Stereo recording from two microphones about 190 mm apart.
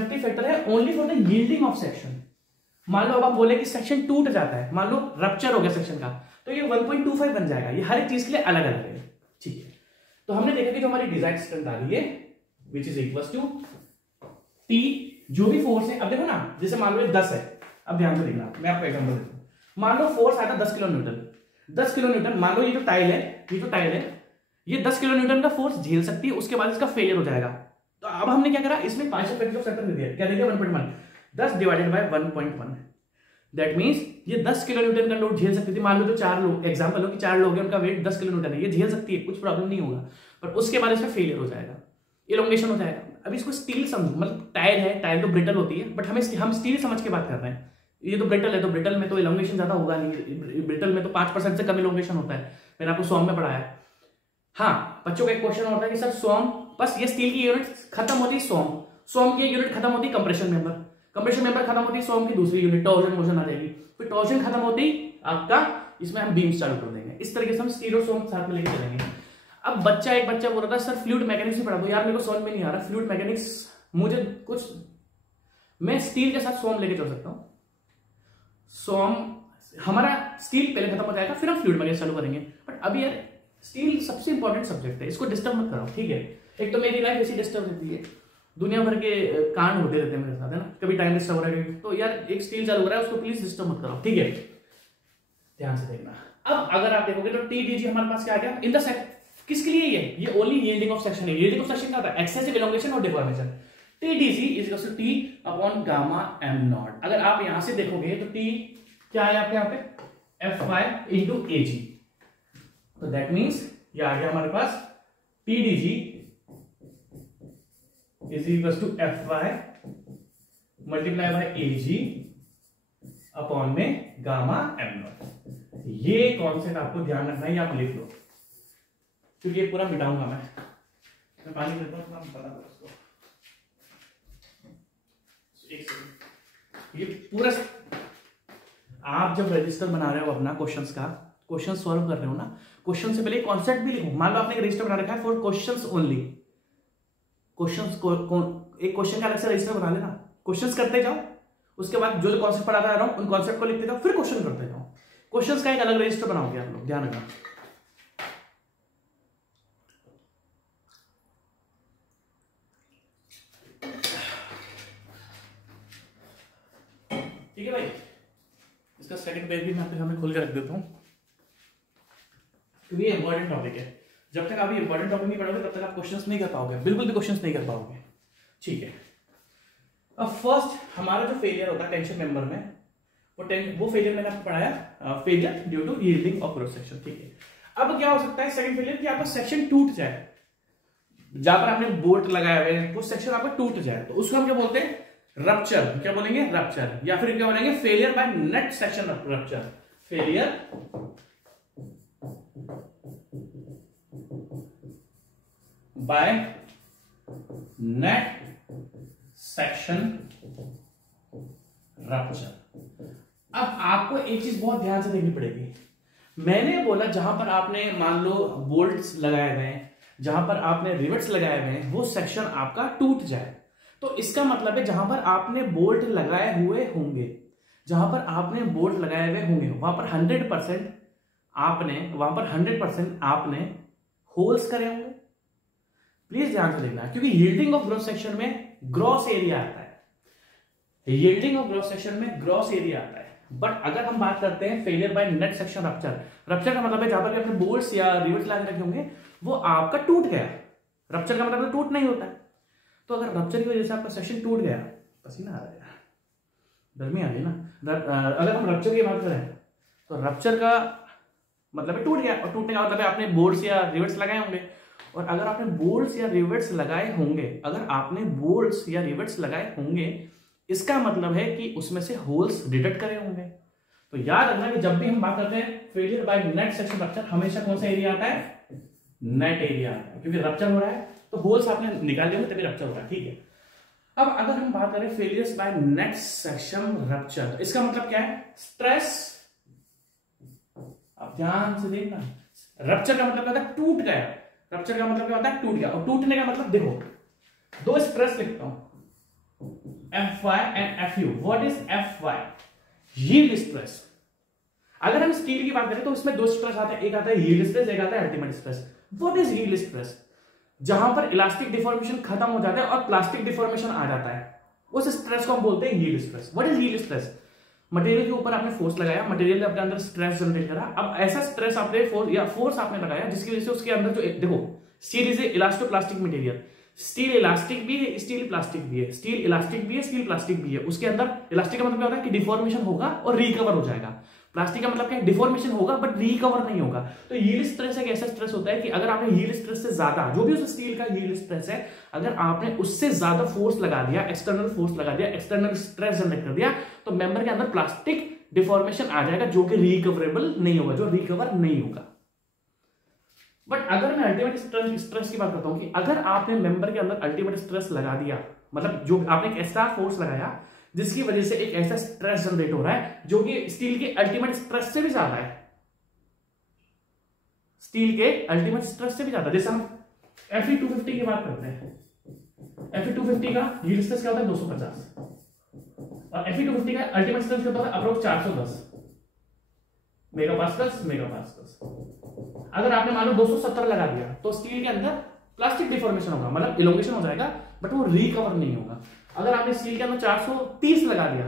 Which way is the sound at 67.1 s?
10° right (ahead or behind).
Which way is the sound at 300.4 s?
10° left (ahead or behind).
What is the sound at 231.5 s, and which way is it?
Speech, 10° right (ahead or behind).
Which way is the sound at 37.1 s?
Centre (ahead or behind).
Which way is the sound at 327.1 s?
5° right (ahead or behind).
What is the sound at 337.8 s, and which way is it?
Speech, 5° right (ahead or behind).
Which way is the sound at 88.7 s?
5° right (ahead or behind).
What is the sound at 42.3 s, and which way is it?
Speech, centre (ahead or behind).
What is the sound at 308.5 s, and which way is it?
Speech, 15° right (ahead or behind).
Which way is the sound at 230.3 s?
10° right (ahead or behind).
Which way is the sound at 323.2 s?
5° right (ahead or behind).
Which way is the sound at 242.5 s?
60° left (ahead or behind).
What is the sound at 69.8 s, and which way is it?
Speech, centre (ahead or behind).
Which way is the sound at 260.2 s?
10° right (ahead or behind).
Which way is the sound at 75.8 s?
10° right (ahead or behind).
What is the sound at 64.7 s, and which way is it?
Speech, 10° right (ahead or behind).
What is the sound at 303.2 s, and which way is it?
Speech, 25° left (ahead or behind).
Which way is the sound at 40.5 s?
Centre (ahead or behind).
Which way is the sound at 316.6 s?
15° right (ahead or behind).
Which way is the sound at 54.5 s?
Centre (ahead or behind).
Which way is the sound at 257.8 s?
20° right (ahead or behind).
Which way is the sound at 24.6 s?
Centre (ahead or behind).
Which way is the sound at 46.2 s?
Centre (ahead or behind).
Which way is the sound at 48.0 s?
Centre (ahead or behind).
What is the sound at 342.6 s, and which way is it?
Speech, 5° right (ahead or behind).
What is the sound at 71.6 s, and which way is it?
Speech, 15° right (ahead or behind).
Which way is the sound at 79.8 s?
10° right (ahead or behind).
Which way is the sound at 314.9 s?
15° right (ahead or behind).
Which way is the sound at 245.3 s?
10° right (ahead or behind).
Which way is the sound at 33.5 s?
10° right (ahead or behind).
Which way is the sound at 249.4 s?
10° right (ahead or behind).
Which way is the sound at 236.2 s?
15° right (ahead or behind).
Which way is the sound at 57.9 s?
15° right (ahead or behind).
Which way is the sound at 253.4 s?
10° right (ahead or behind).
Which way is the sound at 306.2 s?
20° right (ahead or behind).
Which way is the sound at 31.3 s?
5° right (ahead or behind).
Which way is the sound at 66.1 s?
25° right (ahead or behind).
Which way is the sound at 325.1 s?
5° right (ahead or behind).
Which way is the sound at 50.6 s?
10° right (ahead or behind).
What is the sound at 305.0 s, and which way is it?
Speech, 10° left (ahead or behind).